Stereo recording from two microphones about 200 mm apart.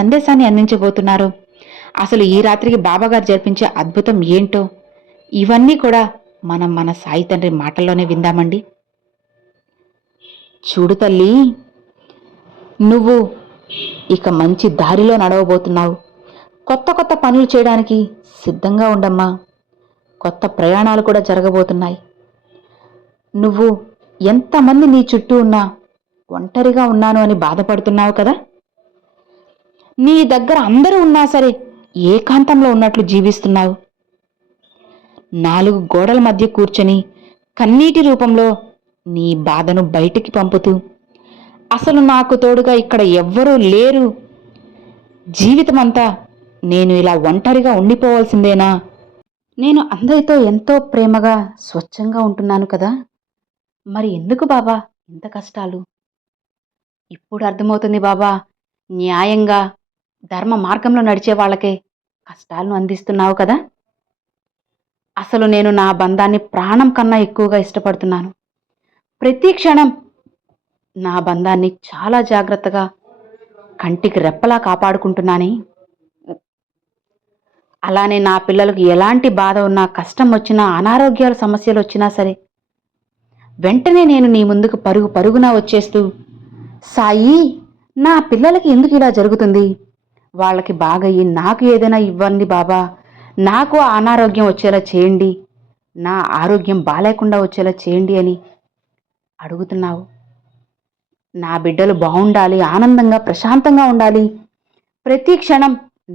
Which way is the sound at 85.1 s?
15° right (ahead or behind).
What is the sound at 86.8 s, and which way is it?
A woman's voice, 20° right (ahead or behind).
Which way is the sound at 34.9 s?
35° right (ahead or behind).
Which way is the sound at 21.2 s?
25° right (ahead or behind).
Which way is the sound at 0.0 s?
35° right (ahead or behind).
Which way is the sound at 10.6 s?
40° right (ahead or behind).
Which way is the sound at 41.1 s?
35° right (ahead or behind).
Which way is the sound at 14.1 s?
30° right (ahead or behind).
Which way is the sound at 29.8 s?
40° right (ahead or behind).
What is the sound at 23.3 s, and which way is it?
Speech, 25° right (ahead or behind).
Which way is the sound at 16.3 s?
30° right (ahead or behind).